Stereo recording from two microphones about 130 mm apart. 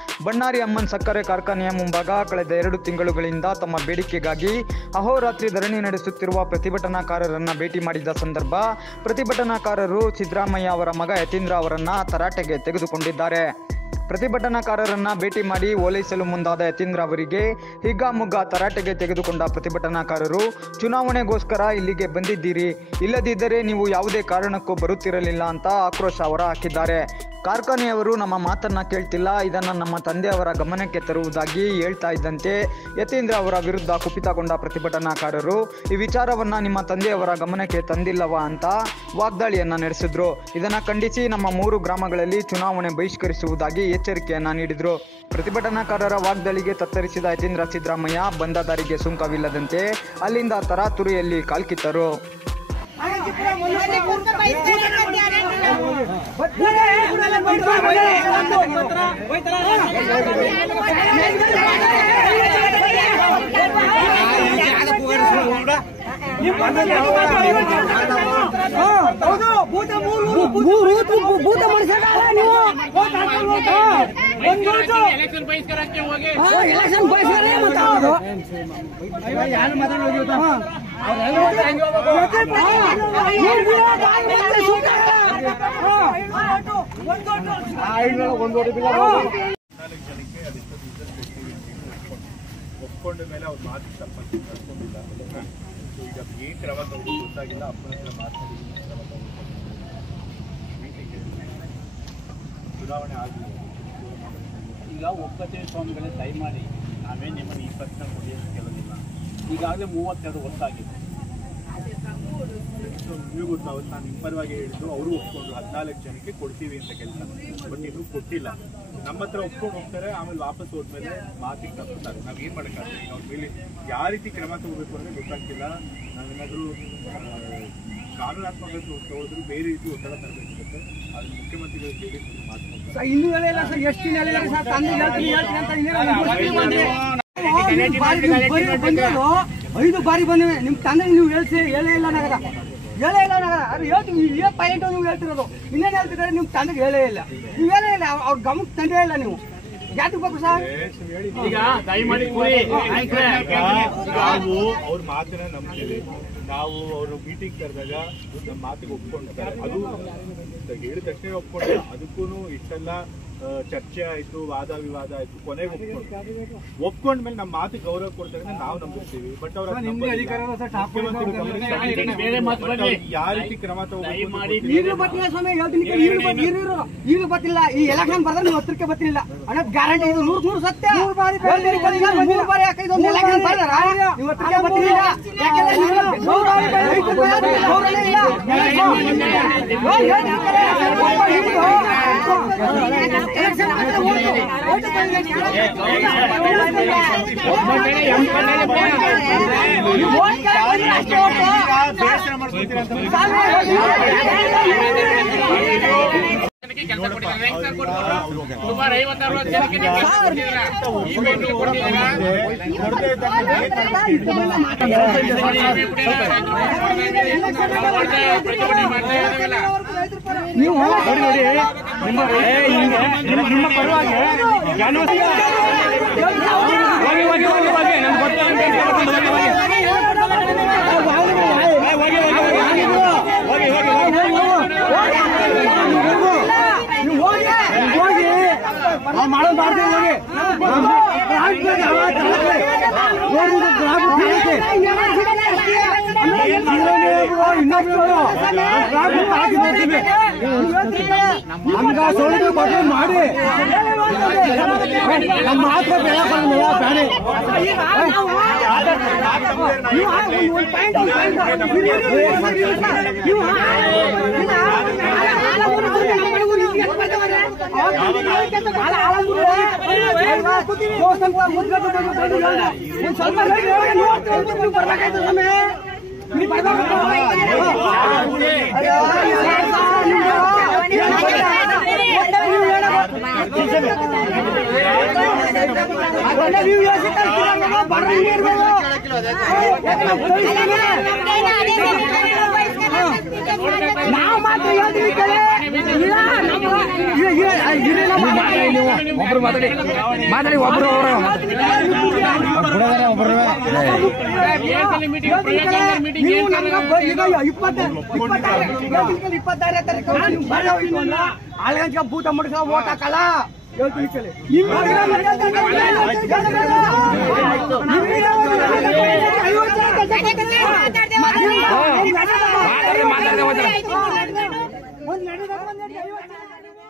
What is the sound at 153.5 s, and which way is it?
Speech, 10° right (ahead or behind).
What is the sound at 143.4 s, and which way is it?
Speech, 5° right (ahead or behind).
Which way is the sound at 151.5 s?
15° left (ahead or behind).